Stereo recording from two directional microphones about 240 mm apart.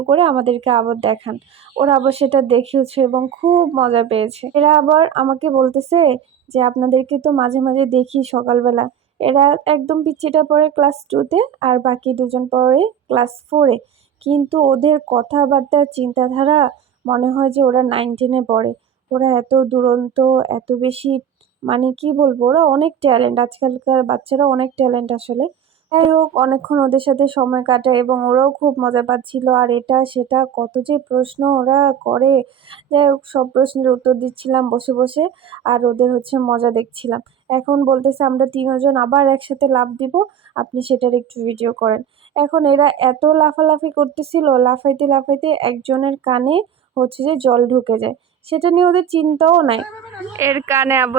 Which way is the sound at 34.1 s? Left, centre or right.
Right.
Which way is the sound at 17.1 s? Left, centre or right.
Right.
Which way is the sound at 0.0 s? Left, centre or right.
Right.